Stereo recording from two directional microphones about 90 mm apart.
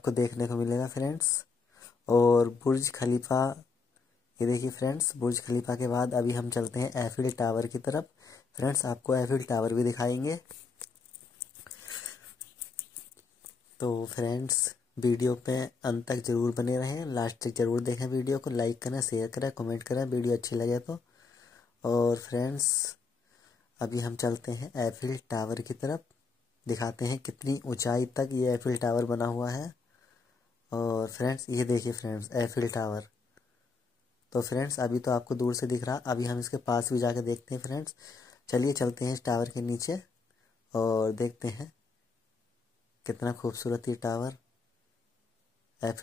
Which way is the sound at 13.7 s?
50° left (ahead or behind).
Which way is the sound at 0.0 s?
35° left (ahead or behind).